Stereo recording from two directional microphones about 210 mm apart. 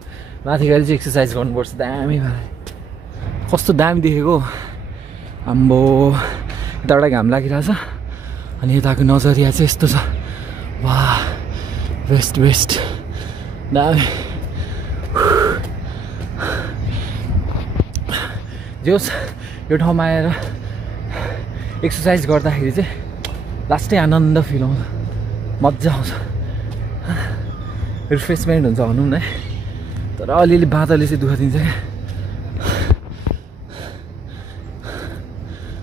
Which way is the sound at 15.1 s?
15° right (ahead or behind).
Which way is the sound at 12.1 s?
20° right (ahead or behind).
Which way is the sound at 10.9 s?
15° right (ahead or behind).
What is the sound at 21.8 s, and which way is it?
Speech, centre (ahead or behind).